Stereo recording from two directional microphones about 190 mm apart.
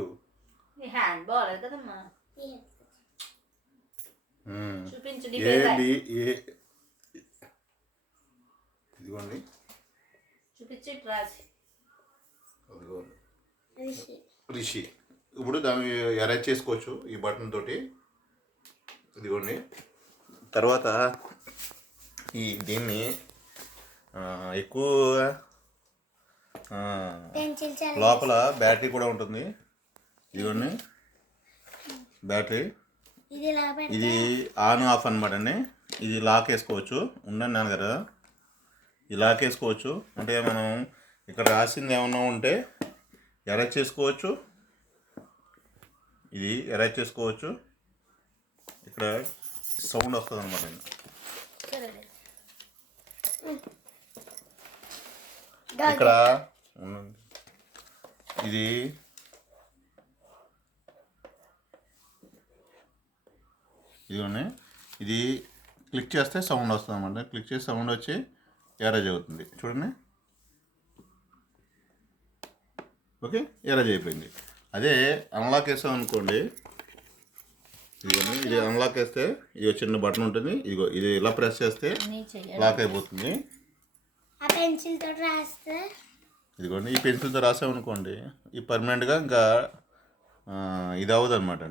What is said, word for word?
Hand ball కదమ్మా. చూపించండి. ఇదిగోండి చూపించి రాసి. రిషి. ఇప్పుడు దాన్ని అరేంజ్ చేసుకోవచ్చు ఈ బటన్ తోటి. ఇదిగోండి. తర్వాత ఈ దీన్ని ఎక్కువ లోపల బ్యాటరీ కూడా ఉంటుంది. ఇదిగోండి బ్యాటరీ. ఇది ఆన్ ఆఫ్ అనమాట అండి. ఇది లాక్ వేసుకోవచ్చు. ఉండండి నాన్నగారు. ఇది లాక్ వేసుకోవచ్చు. అంటే మనం ఇక్కడ రాసింది ఏమన్నా ఉంటే ఎరేజ్ చేసుకోవచ్చు. ఇది ఎరేజ్ చేసుకోవచ్చు. ఇక్కడ సౌండ్ వస్తుంది అనమాట అండి. ఇక్కడ ఇది ఇదిగోండి. ఇది క్లిక్ చేస్తే సౌండ్ వస్తుంది అన్నమాట. క్లిక్ చేసి సౌండ్ వచ్చి ఎరేజ్ అవుతుంది. చూడండి. ఓకే ఎరేజ్ అయిపోయింది. అదే అన్లాక్ వేసాం అనుకోండి. ఇదిగోండి. ఇది అన్లాక్ వేస్తే ఇది చిన్న బటన్ ఉంటుంది. ఇదిగో ఇది ఇలా ప్రెస్ చేస్తే లాక్ అయిపోతుంది. ఇదిగోండి ఈ పెన్సిల్తో రాసామనుకోండి ఈ పర్మనెంట్గా ఇంకా ఇది అవ్వదు అనమాట.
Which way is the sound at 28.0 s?
15° left (ahead or behind).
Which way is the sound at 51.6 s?
50° left (ahead or behind).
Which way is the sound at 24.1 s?
5° left (ahead or behind).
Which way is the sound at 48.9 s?
15° left (ahead or behind).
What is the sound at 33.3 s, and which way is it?
A woman's voice, 60° left (ahead or behind).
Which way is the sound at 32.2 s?
15° left (ahead or behind).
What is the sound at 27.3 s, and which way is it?
A child's voice, 40° left (ahead or behind).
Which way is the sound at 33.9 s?
15° left (ahead or behind).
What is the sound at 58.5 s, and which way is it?
Speech, 10° right (ahead or behind).